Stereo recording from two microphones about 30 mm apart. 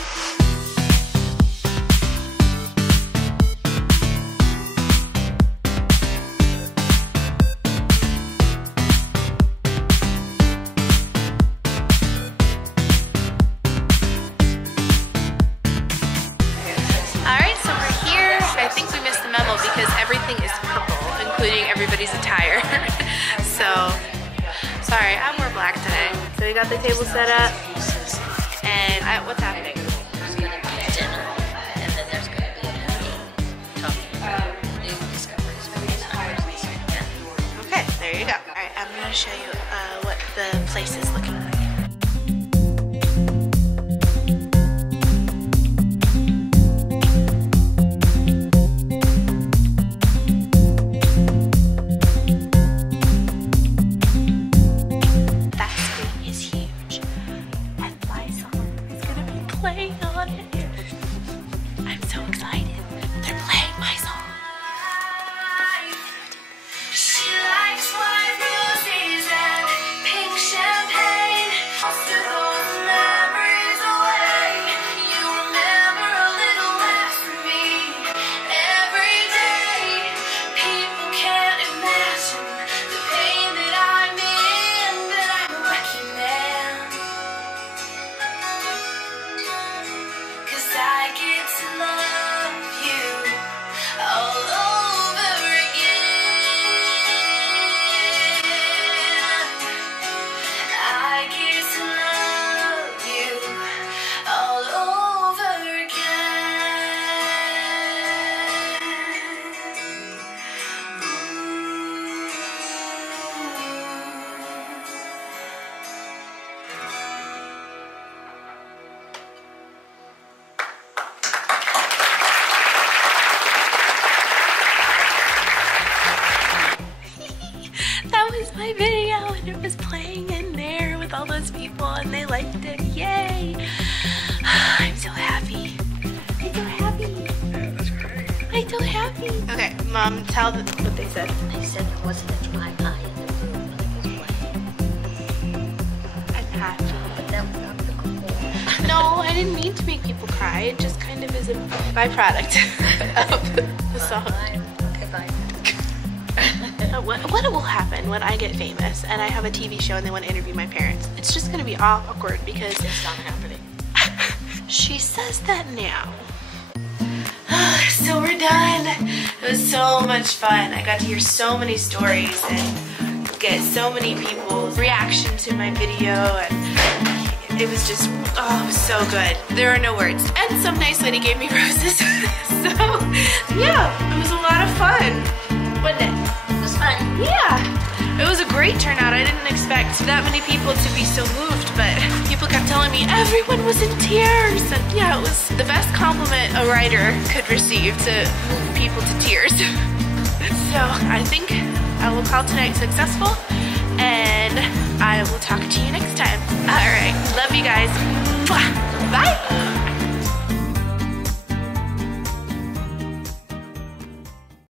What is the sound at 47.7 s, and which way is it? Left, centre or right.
Music, centre.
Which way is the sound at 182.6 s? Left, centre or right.
Centre.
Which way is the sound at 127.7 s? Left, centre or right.
Centre.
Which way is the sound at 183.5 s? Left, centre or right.
Centre.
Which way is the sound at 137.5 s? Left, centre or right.
Centre.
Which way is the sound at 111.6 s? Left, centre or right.
Centre.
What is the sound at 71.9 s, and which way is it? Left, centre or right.
Music, right.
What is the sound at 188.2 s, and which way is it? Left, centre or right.
Music, right.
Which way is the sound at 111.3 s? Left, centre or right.
Right.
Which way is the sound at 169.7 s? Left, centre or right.
Centre.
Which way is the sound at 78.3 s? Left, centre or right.
Right.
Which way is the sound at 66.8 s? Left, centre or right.
Centre.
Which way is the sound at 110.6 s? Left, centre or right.
Centre.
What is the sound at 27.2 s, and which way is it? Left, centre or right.
Speech, left.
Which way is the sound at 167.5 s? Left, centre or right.
Centre.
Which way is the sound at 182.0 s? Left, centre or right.
Centre.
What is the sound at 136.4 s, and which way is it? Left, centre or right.
Music, right.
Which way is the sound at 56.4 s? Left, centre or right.
Centre.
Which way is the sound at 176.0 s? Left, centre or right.
Centre.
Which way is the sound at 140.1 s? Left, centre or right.
Centre.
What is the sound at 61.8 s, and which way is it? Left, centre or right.
Music, centre.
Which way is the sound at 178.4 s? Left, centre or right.
Centre.